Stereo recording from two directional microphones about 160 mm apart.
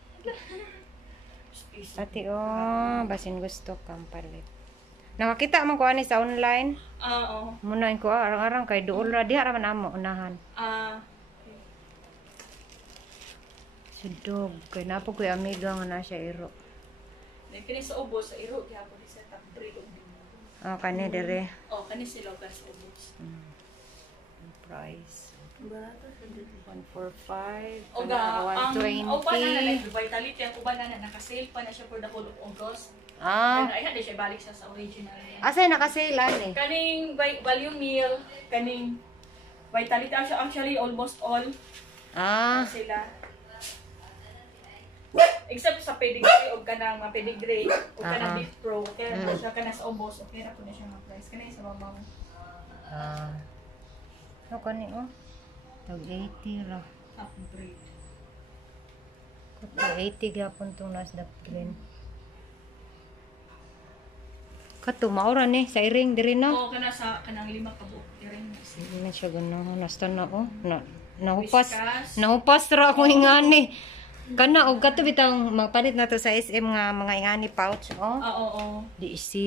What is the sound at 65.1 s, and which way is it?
A woman's voice, 35° left (ahead or behind).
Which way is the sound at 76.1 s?
30° left (ahead or behind).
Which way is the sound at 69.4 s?
40° left (ahead or behind).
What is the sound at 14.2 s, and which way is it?
A woman's voice, 15° right (ahead or behind).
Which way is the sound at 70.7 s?
60° left (ahead or behind).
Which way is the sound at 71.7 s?
40° left (ahead or behind).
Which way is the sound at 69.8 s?
55° left (ahead or behind).